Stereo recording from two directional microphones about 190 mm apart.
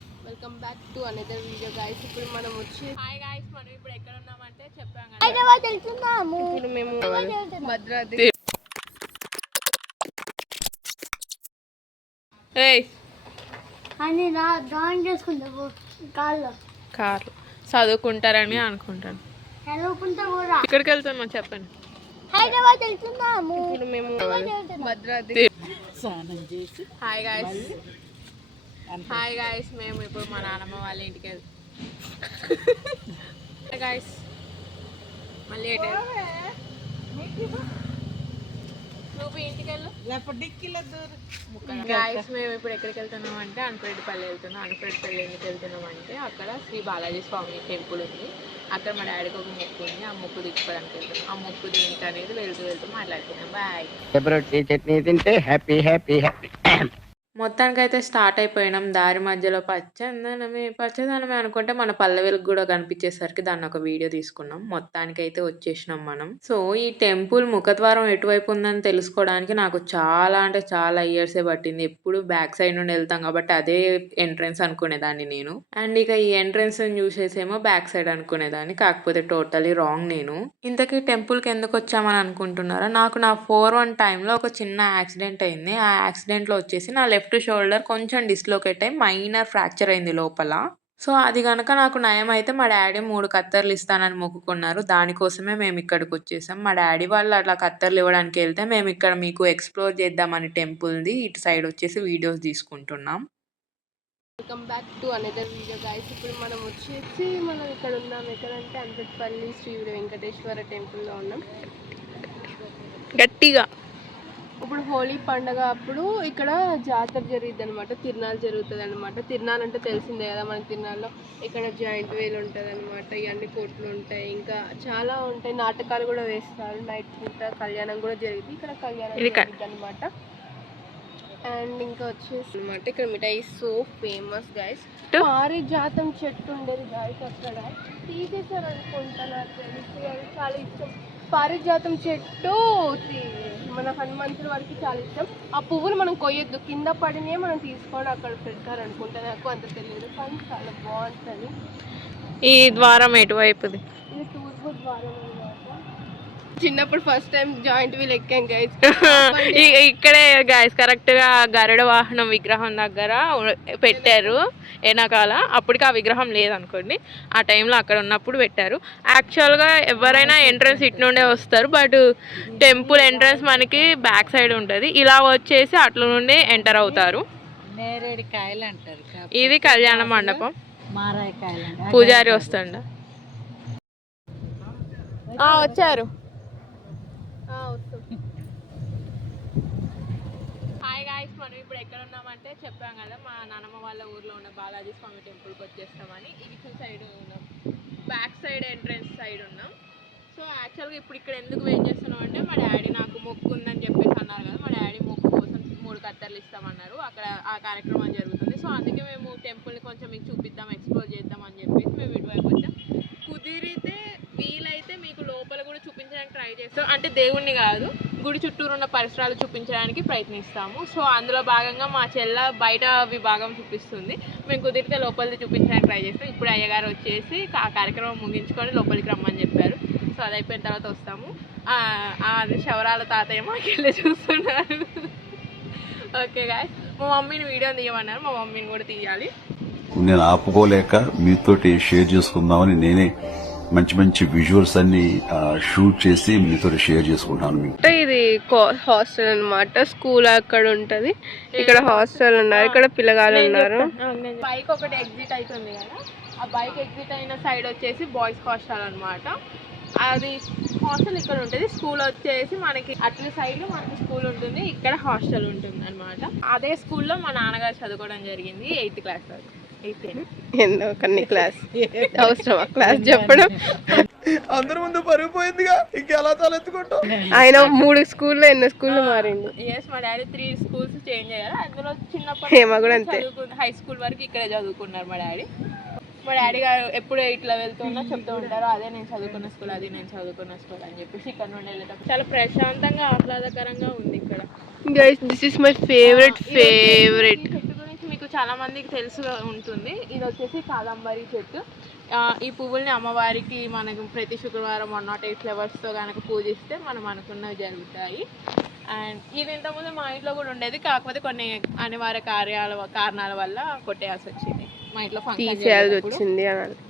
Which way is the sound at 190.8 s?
30° right (ahead or behind).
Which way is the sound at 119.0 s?
Centre (ahead or behind).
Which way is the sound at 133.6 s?
15° right (ahead or behind).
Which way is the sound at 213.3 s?
70° right (ahead or behind).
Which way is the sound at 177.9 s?
20° right (ahead or behind).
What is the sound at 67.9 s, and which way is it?
A woman's voice, 20° right (ahead or behind).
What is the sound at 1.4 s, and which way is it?
Speech, 40° right (ahead or behind).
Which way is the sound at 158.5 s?
70° right (ahead or behind).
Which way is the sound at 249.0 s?
15° right (ahead or behind).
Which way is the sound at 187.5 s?
10° left (ahead or behind).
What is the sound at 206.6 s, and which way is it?
Speech, 20° right (ahead or behind).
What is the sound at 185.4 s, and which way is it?
Speech, 10° left (ahead or behind).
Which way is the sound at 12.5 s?
Centre (ahead or behind).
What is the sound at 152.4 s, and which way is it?
Speech, 35° right (ahead or behind).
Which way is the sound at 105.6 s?
40° right (ahead or behind).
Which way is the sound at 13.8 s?
10° right (ahead or behind).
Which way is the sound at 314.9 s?
20° right (ahead or behind).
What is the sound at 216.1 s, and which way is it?
A woman's voice, 65° right (ahead or behind).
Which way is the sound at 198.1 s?
55° left (ahead or behind).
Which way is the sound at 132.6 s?
55° right (ahead or behind).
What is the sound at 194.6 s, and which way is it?
Speech, 25° right (ahead or behind).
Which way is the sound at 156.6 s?
65° right (ahead or behind).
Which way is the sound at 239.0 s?
70° right (ahead or behind).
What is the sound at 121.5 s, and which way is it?
Speech, 45° right (ahead or behind).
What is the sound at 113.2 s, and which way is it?
Speech, 10° right (ahead or behind).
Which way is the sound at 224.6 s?
25° right (ahead or behind).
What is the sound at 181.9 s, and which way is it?
Speech, 5° right (ahead or behind).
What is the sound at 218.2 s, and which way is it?
A woman's voice, 35° right (ahead or behind).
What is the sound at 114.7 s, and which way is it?
Speech, 10° right (ahead or behind).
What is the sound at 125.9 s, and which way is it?
Speech, 5° right (ahead or behind).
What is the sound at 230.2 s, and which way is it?
Speech, 25° right (ahead or behind).